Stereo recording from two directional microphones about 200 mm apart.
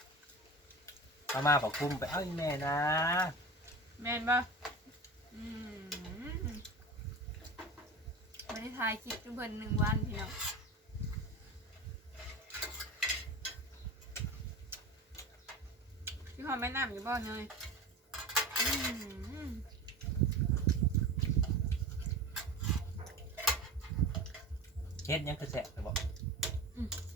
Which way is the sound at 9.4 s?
10° right (ahead or behind).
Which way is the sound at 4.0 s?
10° right (ahead or behind).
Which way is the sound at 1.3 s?
15° left (ahead or behind).